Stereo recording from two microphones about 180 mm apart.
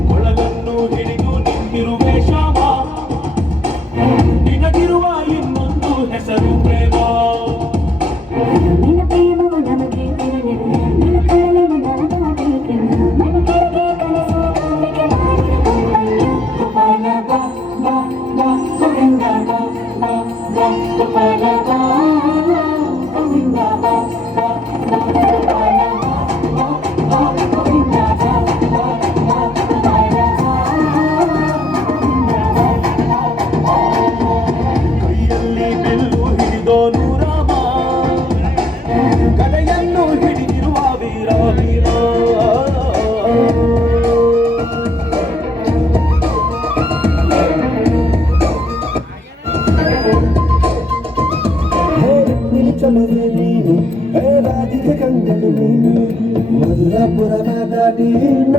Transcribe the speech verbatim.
ಒಳಗನ್ನು ಹಿಡಿದು ನಿಂತಿರುವೆ ಶ್ಯಾಮ ನಿನಗಿರುವ ಇನ್ನೊಂದು ಹೆಸರು ಪ್ರೇಮ ನಿನ್ನ ಪ್ರೇಮವು ನಮಗೆ ನಿನ್ನ ಕಣ್ಣಲ್ಲಿ ನಾನಾಗಬೇಕೆಂದು ನನ್ನ ಕಡೆಗೆ ಕನಸು ಕಾಣಿಕೆ ಮಾಡಿರುವುದಯ್ಯ ಗೋಪಾಲ ಬಾ ಬಾ ಬಾ ಗೋವಿಂದ ಬಾ ಬಾ ಬಾ ಗೋಪಾಲ ಬಾ ಗೋವಿಂದ ಬಾ ಬಾ ಬಾ ಗೋಪಾಲ ಬಾ ಬಾ ಗೋವಿಂದ ಬಾ ಬಾ ಬಾ ಗೋಪಾಲ ಬಾ ಕೈಯಲ್ಲಿ ಬಿಲ್ಲು ಹಿಡಿದೋನು ರಾಮ ಕಲೆಯನ್ನು ಹಿಡಿದಿರುವ ವೀರ ವೀರ ಚಲುವೆ ನೀನು ರಾಧಿಕೆ ಕಂಡಳು ನೀನು ಮಧುರಪುರವ ದಾಟಿ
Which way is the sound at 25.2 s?
30° right (ahead or behind).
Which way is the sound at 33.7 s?
30° right (ahead or behind).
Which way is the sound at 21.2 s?
30° right (ahead or behind).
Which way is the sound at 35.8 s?
30° right (ahead or behind).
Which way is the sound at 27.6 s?
30° right (ahead or behind).